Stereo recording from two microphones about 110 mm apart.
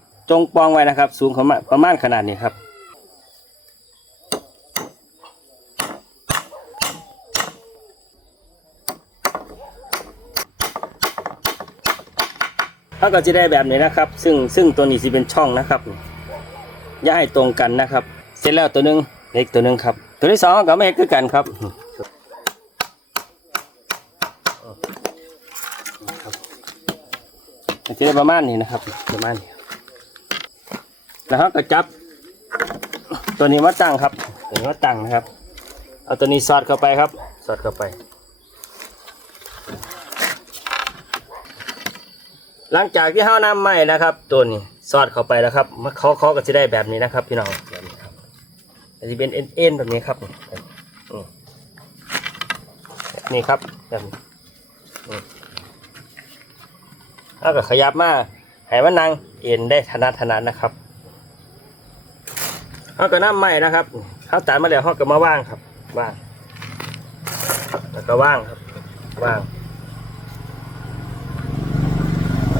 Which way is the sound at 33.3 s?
30° left (ahead or behind).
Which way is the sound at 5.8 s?
30° right (ahead or behind).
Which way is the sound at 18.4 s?
35° left (ahead or behind).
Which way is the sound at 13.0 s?
35° left (ahead or behind).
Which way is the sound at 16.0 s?
20° left (ahead or behind).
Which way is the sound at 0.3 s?
30° left (ahead or behind).